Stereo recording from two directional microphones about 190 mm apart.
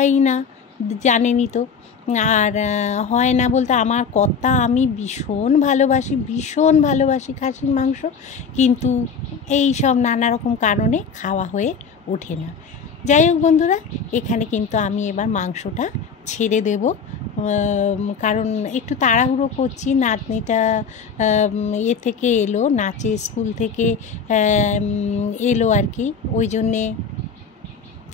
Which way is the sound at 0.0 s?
40° left (ahead or behind).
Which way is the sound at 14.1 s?
40° left (ahead or behind).